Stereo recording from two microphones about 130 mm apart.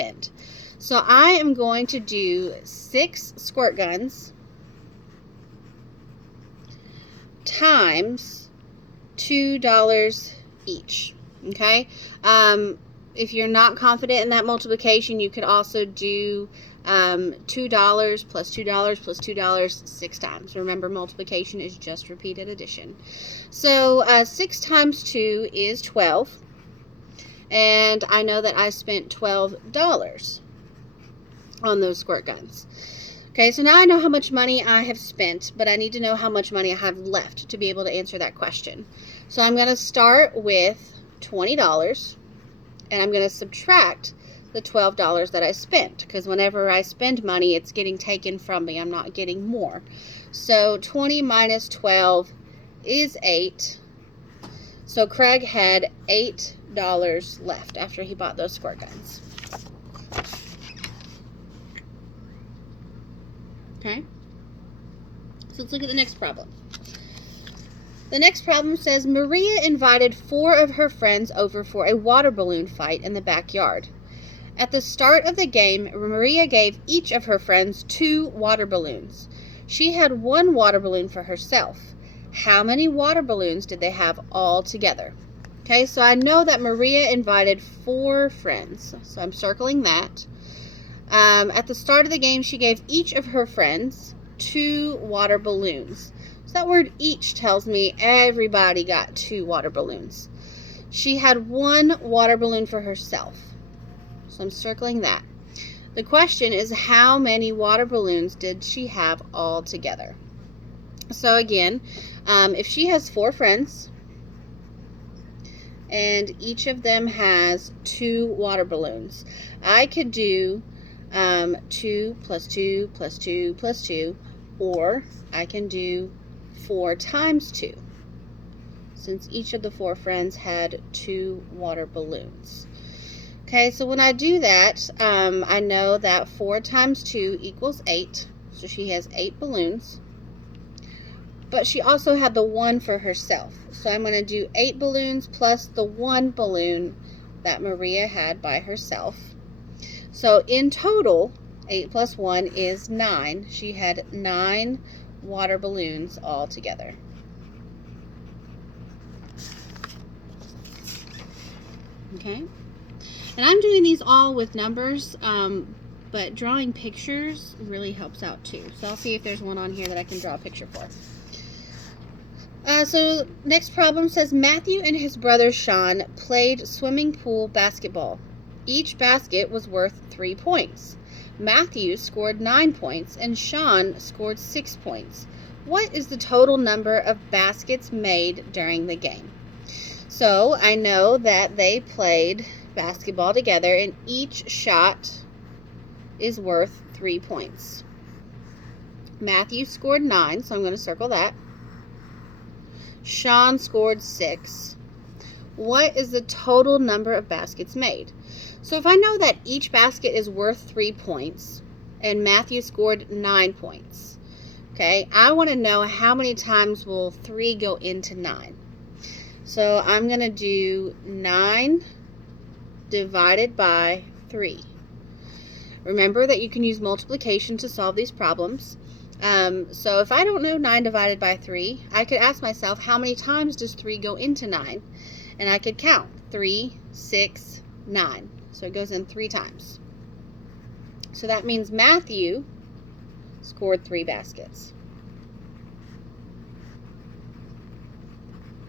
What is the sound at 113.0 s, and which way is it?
Speech, 25° right (ahead or behind).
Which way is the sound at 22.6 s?
25° right (ahead or behind).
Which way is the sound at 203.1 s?
25° right (ahead or behind).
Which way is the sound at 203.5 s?
25° right (ahead or behind).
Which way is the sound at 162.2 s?
40° right (ahead or behind).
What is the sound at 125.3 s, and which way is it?
Speech, 25° right (ahead or behind).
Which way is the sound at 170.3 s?
25° right (ahead or behind).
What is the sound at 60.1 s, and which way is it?
Vehicle, 20° left (ahead or behind).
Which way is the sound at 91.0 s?
30° right (ahead or behind).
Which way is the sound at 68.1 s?
30° right (ahead or behind).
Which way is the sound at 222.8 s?
25° right (ahead or behind).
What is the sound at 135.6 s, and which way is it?
Speech, 30° right (ahead or behind).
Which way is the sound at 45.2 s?
25° right (ahead or behind).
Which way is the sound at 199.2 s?
25° right (ahead or behind).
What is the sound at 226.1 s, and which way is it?
A woman's voice, 30° right (ahead or behind).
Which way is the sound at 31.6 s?
25° right (ahead or behind).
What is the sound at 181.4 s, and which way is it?
A woman's voice, 25° right (ahead or behind).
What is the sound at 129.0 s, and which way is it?
Speech, 25° right (ahead or behind).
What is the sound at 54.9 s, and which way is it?
A woman's voice, 25° right (ahead or behind).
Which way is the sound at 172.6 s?
30° right (ahead or behind).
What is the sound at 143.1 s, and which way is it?
Speech, 25° right (ahead or behind).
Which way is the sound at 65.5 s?
45° right (ahead or behind).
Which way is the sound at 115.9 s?
25° right (ahead or behind).